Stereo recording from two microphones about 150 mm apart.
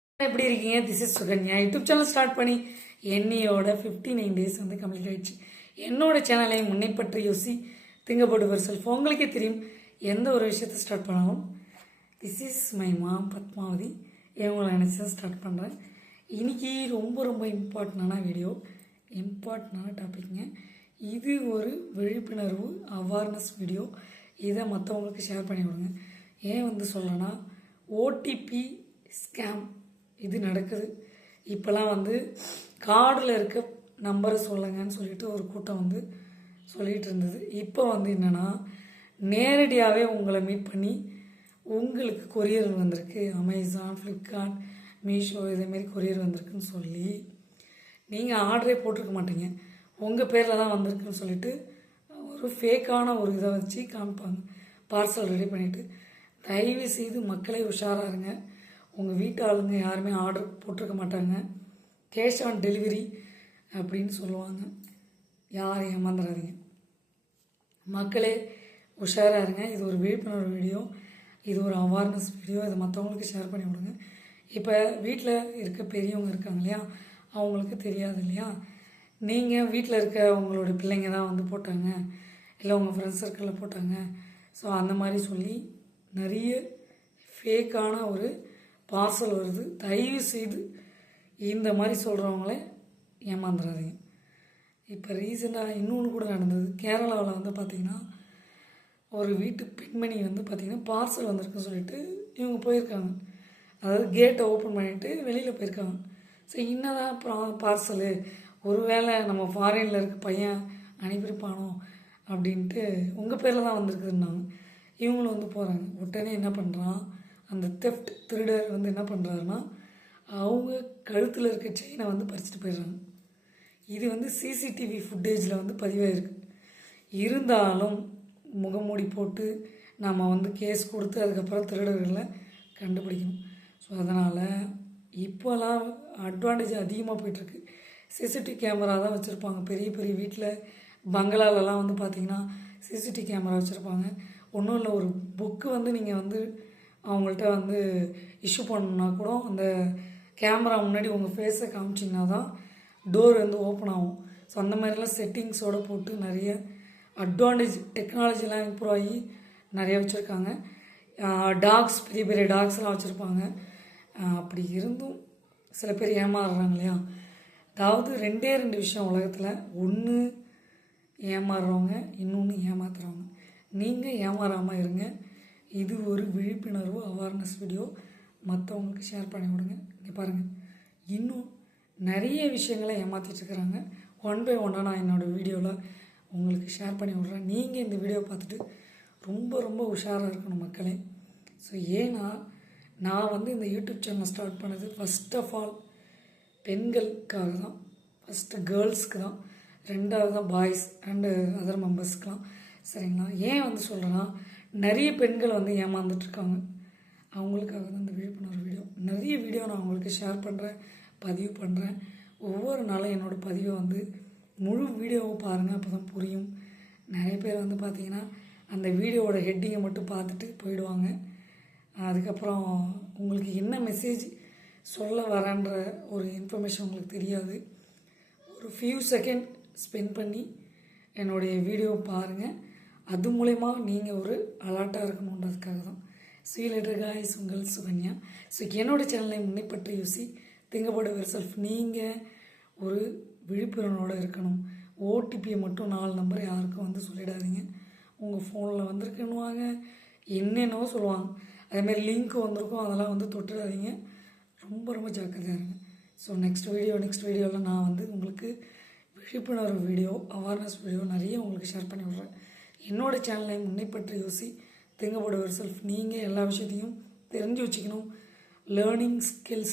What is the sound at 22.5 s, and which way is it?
Speech, 15° left (ahead or behind).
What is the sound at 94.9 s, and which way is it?
A woman's voice, 10° left (ahead or behind).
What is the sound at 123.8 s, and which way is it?
A woman's voice, 15° left (ahead or behind).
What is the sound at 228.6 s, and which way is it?
A woman's voice, 15° left (ahead or behind).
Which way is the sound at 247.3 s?
15° left (ahead or behind).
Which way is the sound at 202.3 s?
15° left (ahead or behind).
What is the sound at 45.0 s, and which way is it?
A woman's voice, 15° left (ahead or behind).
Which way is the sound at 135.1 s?
15° left (ahead or behind).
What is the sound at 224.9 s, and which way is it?
A woman's voice, 15° left (ahead or behind).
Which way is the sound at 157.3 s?
15° left (ahead or behind).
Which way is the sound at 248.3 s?
15° left (ahead or behind).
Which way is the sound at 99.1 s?
15° left (ahead or behind).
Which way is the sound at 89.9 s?
15° left (ahead or behind).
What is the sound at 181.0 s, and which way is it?
Speech, 15° left (ahead or behind).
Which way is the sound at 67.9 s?
15° left (ahead or behind).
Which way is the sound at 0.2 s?
15° left (ahead or behind).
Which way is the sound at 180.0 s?
15° left (ahead or behind).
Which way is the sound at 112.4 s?
10° left (ahead or behind).